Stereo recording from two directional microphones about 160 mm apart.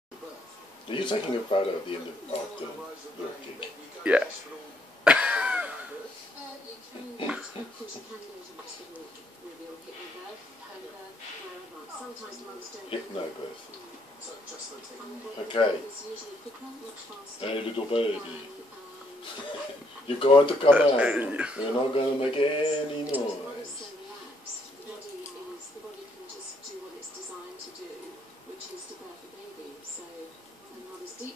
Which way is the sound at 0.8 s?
30° left (ahead or behind).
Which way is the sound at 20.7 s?
10° right (ahead or behind).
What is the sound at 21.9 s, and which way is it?
Speech, 35° left (ahead or behind).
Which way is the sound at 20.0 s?
35° left (ahead or behind).